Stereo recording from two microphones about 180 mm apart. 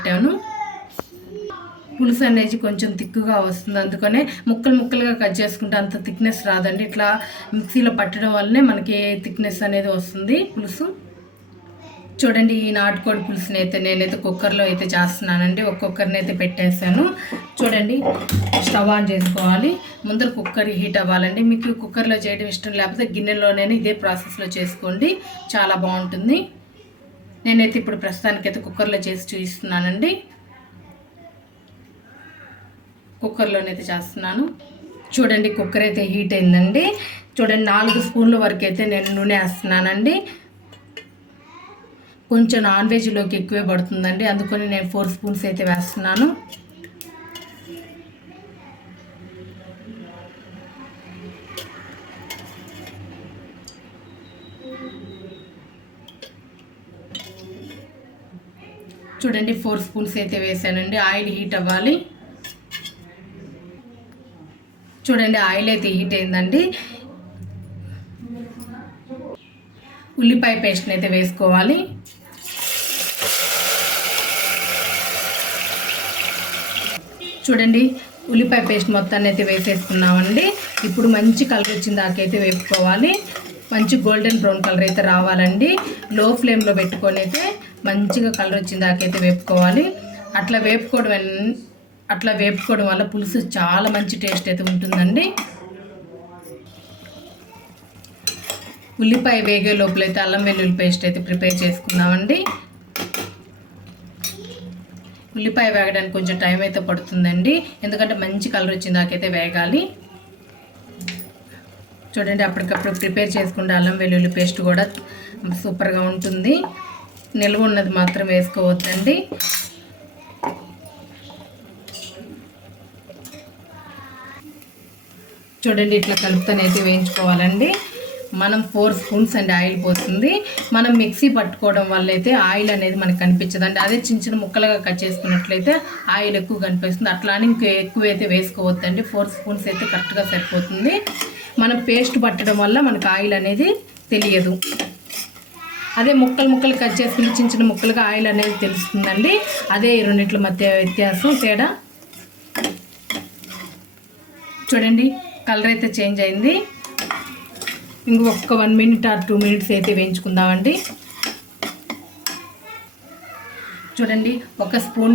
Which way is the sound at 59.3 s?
60° left (ahead or behind).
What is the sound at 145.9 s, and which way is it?
Speech, 40° left (ahead or behind).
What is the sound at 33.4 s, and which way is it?
Speech, 65° left (ahead or behind).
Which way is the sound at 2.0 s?
70° left (ahead or behind).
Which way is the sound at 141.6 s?
45° left (ahead or behind).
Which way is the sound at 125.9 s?
25° left (ahead or behind).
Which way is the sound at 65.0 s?
60° left (ahead or behind).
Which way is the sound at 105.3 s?
65° left (ahead or behind).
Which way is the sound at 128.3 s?
55° left (ahead or behind).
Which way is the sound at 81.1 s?
50° left (ahead or behind).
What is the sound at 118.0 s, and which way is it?
Dishes, 65° left (ahead or behind).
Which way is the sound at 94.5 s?
55° left (ahead or behind).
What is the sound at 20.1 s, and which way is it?
A woman's voice, 60° left (ahead or behind).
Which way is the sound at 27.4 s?
65° left (ahead or behind).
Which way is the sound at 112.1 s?
65° left (ahead or behind).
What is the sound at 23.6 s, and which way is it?
Speech, 65° left (ahead or behind).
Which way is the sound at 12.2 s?
65° left (ahead or behind).